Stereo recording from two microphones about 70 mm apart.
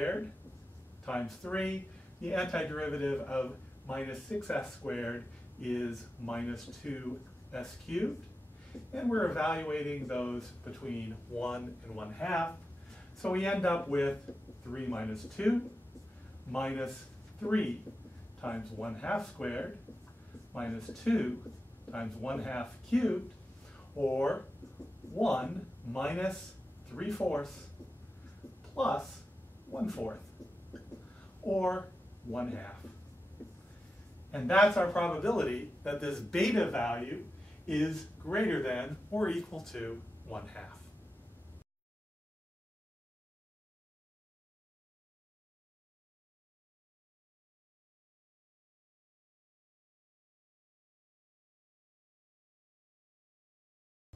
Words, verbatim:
squared times three. The antiderivative of minus six s squared is minus two s cubed. And we're evaluating those between one and one half. So we end up with three minus two minus three times one half squared minus two times one half cubed, or one minus three fourths plus one fourth, or one half. And that's our probability that this beta value is greater than or equal to one half.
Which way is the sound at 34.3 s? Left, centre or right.
Centre.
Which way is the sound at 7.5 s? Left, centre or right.
Centre.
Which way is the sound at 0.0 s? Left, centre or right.
Left.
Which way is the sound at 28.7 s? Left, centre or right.
Centre.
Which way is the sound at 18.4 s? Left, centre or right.
Centre.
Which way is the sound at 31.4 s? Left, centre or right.
Centre.